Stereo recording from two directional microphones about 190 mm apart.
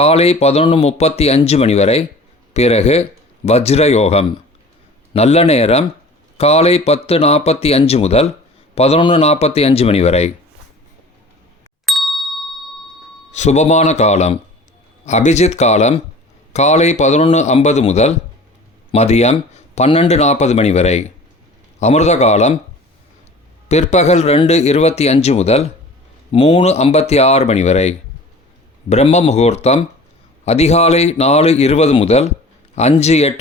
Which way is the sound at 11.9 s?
Centre (ahead or behind).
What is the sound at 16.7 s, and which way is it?
Speech, 35° left (ahead or behind).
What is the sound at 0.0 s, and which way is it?
Speech, 30° left (ahead or behind).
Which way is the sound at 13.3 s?
35° left (ahead or behind).